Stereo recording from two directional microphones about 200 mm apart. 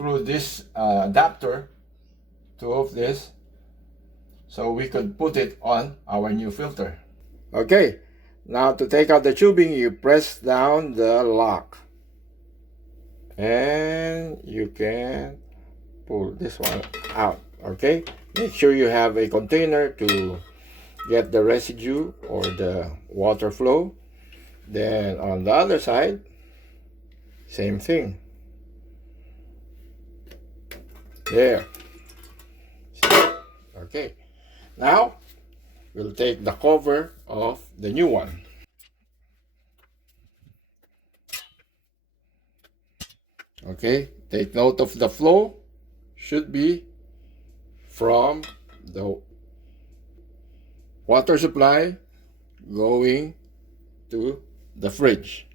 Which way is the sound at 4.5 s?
25° right (ahead or behind).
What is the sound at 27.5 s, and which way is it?
Speech, 15° right (ahead or behind).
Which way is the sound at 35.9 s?
30° right (ahead or behind).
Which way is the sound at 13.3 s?
10° right (ahead or behind).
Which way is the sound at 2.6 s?
25° right (ahead or behind).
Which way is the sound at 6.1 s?
25° right (ahead or behind).